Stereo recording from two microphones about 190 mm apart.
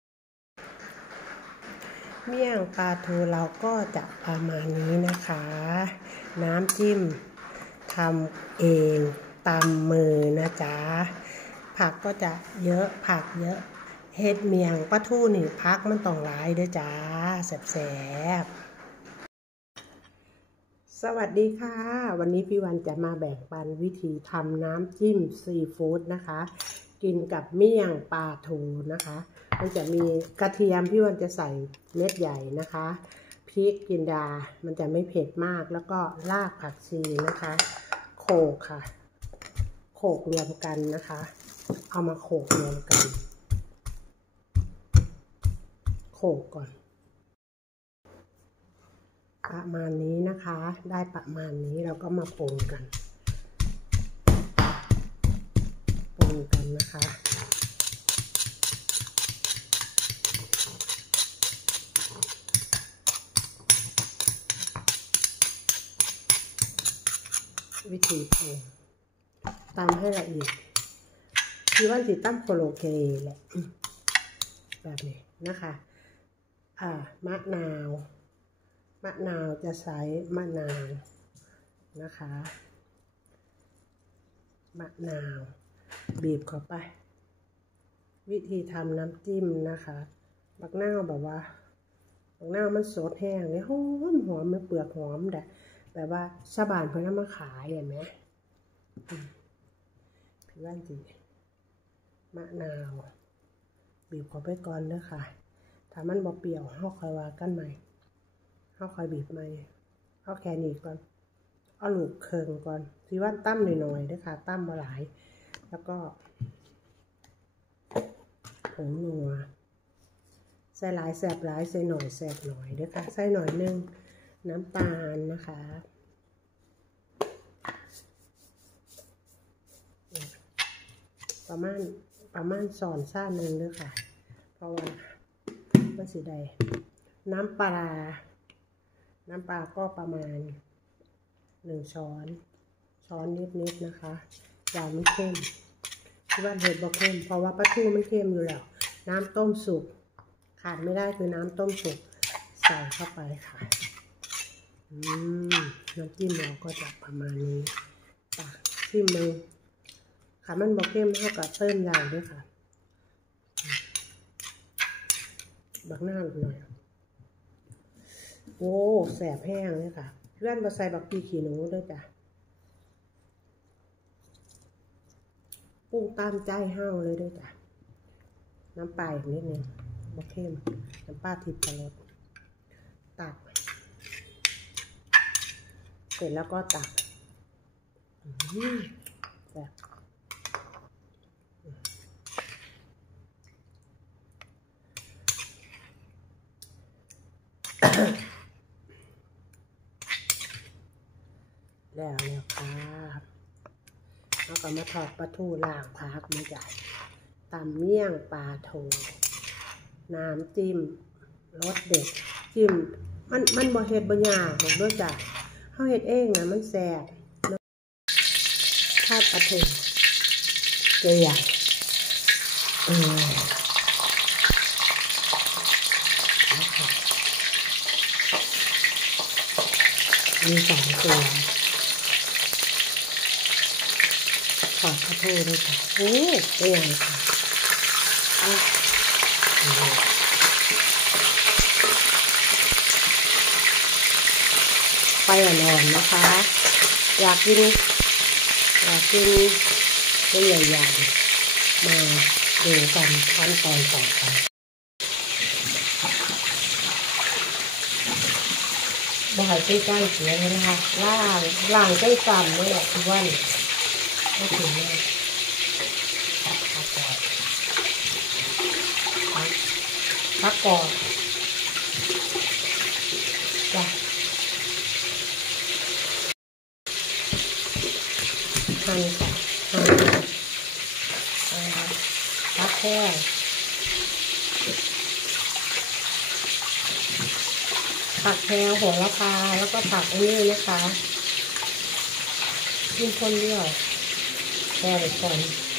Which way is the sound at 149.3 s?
20° right (ahead or behind).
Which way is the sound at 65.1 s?
5° right (ahead or behind).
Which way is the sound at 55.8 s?
Centre (ahead or behind).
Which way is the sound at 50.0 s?
15° right (ahead or behind).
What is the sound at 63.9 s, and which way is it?
Hammer, 5° right (ahead or behind).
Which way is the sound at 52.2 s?
Centre (ahead or behind).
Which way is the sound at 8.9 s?
10° left (ahead or behind).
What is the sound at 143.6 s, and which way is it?
Speech, centre (ahead or behind).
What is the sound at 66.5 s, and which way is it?
Scissors, 5° right (ahead or behind).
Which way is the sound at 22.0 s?
25° left (ahead or behind).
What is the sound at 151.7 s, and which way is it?
Cutlery, centre (ahead or behind).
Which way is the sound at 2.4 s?
15° left (ahead or behind).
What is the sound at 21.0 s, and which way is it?
A woman's voice, 10° right (ahead or behind).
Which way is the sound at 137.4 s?
15° right (ahead or behind).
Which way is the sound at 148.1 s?
20° left (ahead or behind).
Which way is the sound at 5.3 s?
15° left (ahead or behind).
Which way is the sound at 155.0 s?
Centre (ahead or behind).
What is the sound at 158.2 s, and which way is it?
Cutlery, centre (ahead or behind).